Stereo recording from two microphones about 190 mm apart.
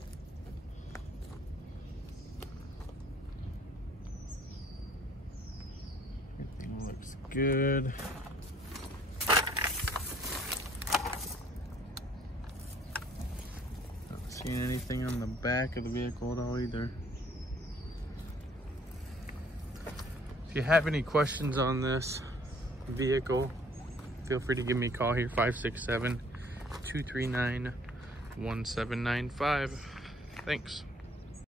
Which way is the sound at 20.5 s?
5° right (ahead or behind).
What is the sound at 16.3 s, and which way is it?
Speech, 25° left (ahead or behind).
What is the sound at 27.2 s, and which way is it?
Speech, 10° right (ahead or behind).